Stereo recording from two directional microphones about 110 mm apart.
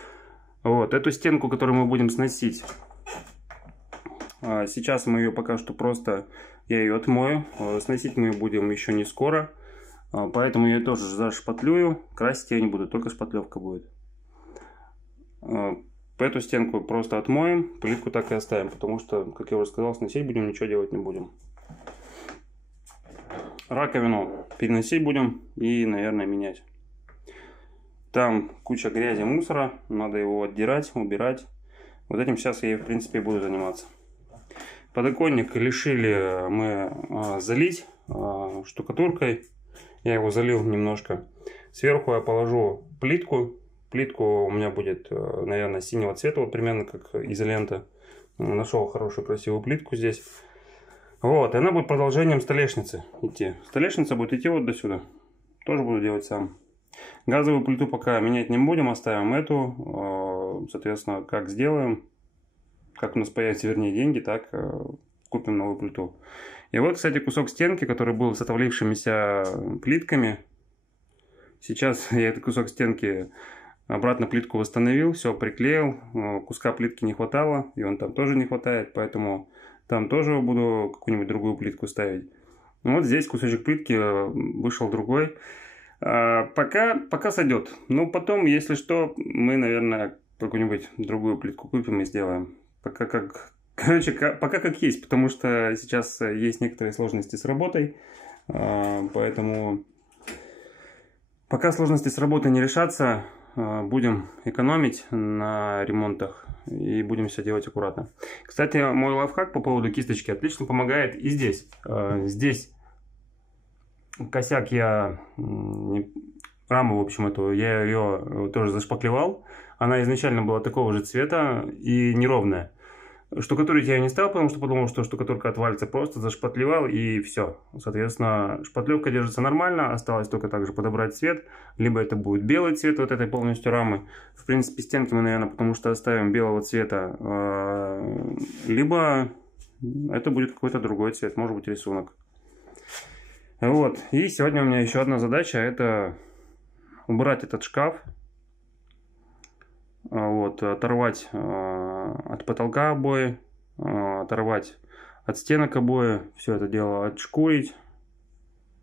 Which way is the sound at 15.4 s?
20° left (ahead or behind).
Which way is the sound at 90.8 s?
15° left (ahead or behind).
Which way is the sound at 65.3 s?
20° left (ahead or behind).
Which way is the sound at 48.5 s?
25° left (ahead or behind).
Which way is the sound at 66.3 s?
5° left (ahead or behind).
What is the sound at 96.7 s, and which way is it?
Speech, 65° left (ahead or behind).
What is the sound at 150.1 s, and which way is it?
Speech, 15° left (ahead or behind).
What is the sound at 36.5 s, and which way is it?
Speech, 20° left (ahead or behind).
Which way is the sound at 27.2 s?
5° left (ahead or behind).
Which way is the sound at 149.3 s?
15° left (ahead or behind).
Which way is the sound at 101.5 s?
30° left (ahead or behind).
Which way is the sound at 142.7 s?
30° left (ahead or behind).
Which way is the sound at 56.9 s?
10° left (ahead or behind).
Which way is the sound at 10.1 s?
40° left (ahead or behind).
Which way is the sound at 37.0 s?
10° left (ahead or behind).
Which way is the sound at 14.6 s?
30° left (ahead or behind).